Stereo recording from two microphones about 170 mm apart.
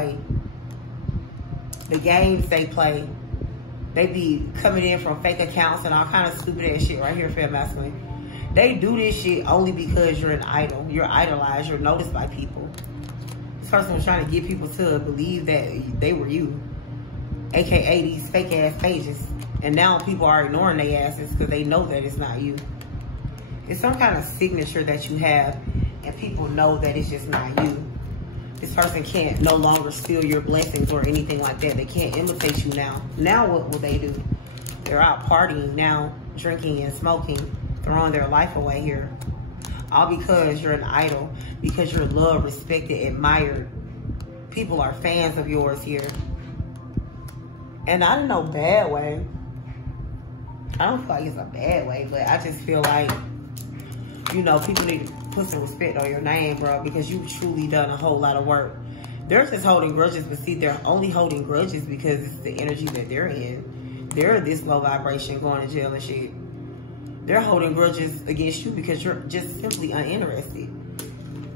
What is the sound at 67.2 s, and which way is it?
Speech, 55° left (ahead or behind).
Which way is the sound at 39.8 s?
60° left (ahead or behind).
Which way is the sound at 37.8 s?
60° left (ahead or behind).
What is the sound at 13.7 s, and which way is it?
A man's voice, 60° left (ahead or behind).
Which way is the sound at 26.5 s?
60° left (ahead or behind).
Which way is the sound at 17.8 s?
55° left (ahead or behind).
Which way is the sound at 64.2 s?
55° left (ahead or behind).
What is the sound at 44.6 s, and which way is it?
A man's voice, 55° left (ahead or behind).